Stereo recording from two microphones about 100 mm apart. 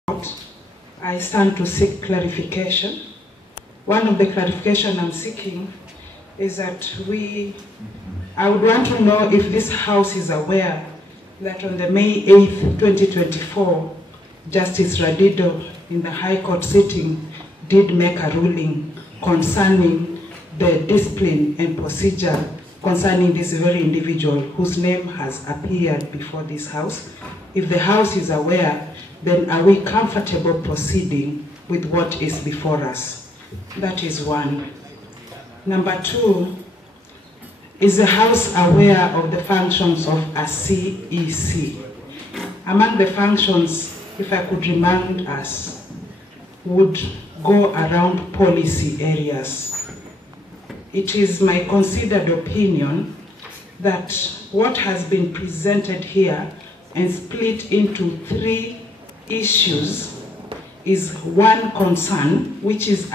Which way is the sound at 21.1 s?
25° left (ahead or behind).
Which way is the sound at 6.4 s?
25° left (ahead or behind).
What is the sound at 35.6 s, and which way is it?
A woman's voice, 25° left (ahead or behind).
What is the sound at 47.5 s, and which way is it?
A man's voice, 25° left (ahead or behind).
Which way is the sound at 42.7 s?
25° left (ahead or behind).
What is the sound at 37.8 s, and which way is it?
A woman's voice, 25° left (ahead or behind).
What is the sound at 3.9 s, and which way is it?
A man's voice, 25° left (ahead or behind).